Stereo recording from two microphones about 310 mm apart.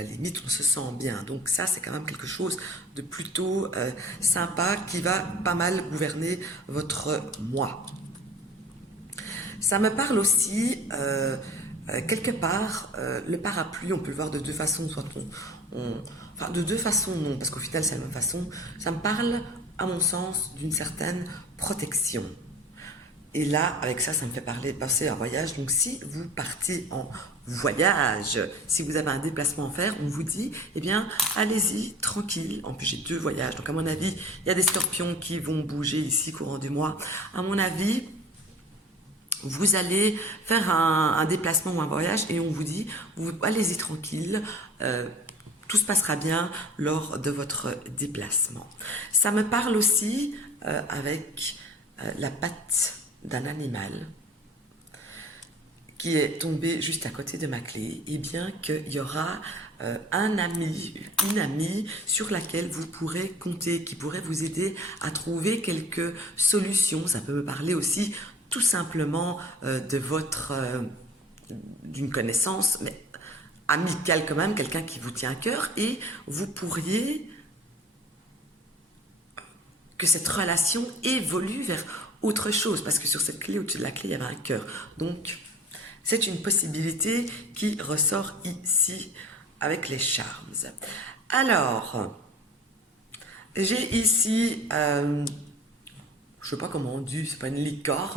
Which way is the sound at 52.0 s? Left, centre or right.
Right.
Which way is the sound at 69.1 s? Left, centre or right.
Right.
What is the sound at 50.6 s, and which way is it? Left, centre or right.
Speech, right.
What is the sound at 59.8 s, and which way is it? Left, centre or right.
Speech, right.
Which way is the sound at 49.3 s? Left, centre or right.
Centre.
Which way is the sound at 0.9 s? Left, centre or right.
Centre.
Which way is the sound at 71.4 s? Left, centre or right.
Centre.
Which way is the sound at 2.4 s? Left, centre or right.
Right.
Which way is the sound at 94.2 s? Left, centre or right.
Right.